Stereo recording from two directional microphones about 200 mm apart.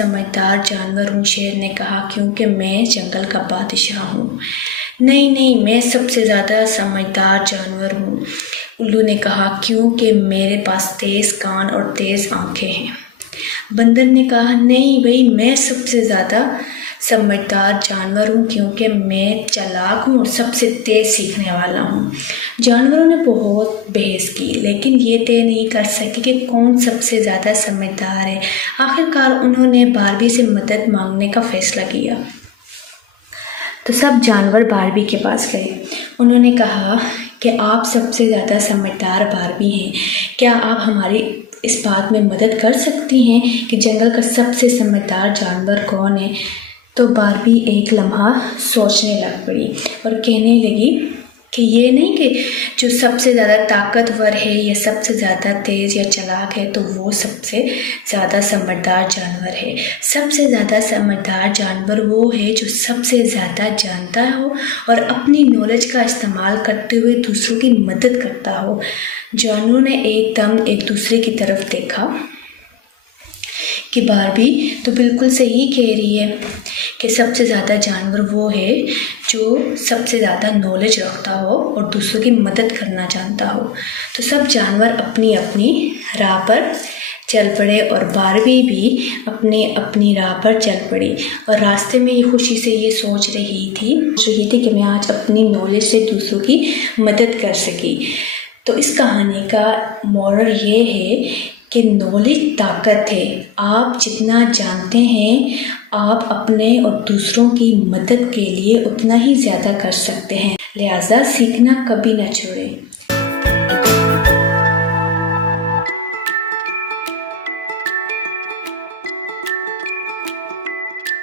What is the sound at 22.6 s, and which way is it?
Female singing, 30° right (ahead or behind).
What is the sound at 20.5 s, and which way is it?
A woman's voice, 45° right (ahead or behind).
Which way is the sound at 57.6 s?
45° right (ahead or behind).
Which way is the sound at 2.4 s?
50° right (ahead or behind).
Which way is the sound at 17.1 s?
45° right (ahead or behind).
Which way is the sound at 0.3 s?
45° right (ahead or behind).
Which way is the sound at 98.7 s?
30° right (ahead or behind).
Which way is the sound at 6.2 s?
50° right (ahead or behind).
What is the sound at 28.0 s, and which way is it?
A woman's voice, 50° right (ahead or behind).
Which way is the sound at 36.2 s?
35° right (ahead or behind).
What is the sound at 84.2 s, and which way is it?
Speech, 40° right (ahead or behind).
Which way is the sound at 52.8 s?
50° right (ahead or behind).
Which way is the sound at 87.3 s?
40° right (ahead or behind).